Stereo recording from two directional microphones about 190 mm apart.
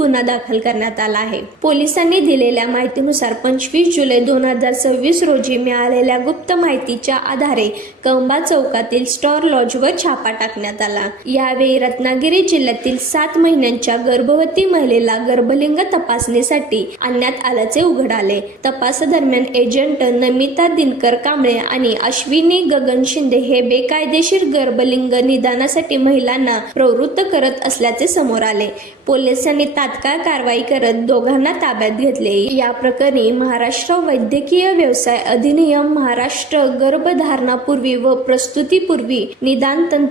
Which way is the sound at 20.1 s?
45° right (ahead or behind).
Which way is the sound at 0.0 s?
45° right (ahead or behind).